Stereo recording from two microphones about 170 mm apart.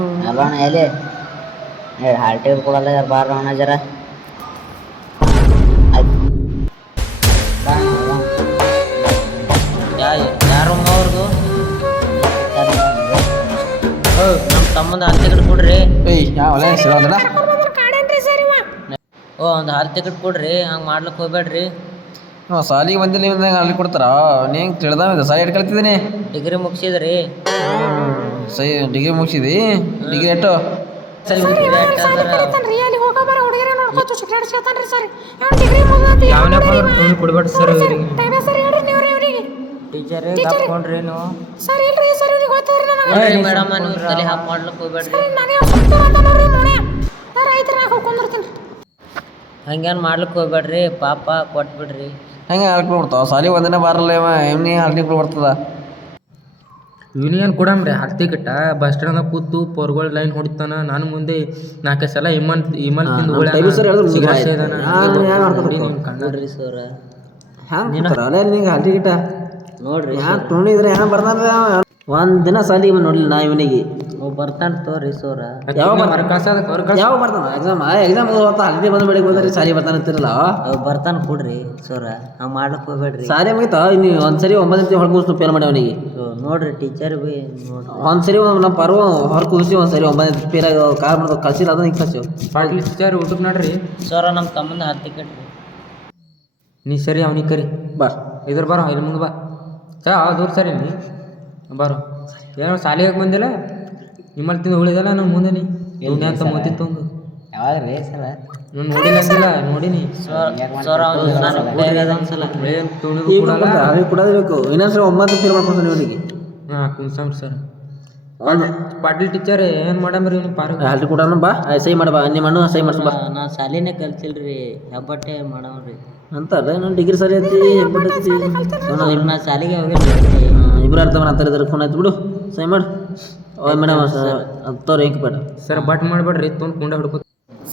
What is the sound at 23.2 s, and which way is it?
Speech, 15° right (ahead or behind).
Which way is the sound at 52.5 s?
15° right (ahead or behind).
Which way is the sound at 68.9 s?
15° right (ahead or behind).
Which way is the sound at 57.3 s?
20° right (ahead or behind).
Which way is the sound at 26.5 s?
25° left (ahead or behind).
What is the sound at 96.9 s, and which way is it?
A man's voice, 25° left (ahead or behind).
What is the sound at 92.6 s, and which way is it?
A man's voice, 25° left (ahead or behind).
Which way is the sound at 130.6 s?
10° right (ahead or behind).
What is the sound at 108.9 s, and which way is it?
Speech, 25° right (ahead or behind).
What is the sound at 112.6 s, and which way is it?
A man's voice, 25° left (ahead or behind).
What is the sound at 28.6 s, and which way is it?
Speech, 15° right (ahead or behind).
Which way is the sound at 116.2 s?
25° left (ahead or behind).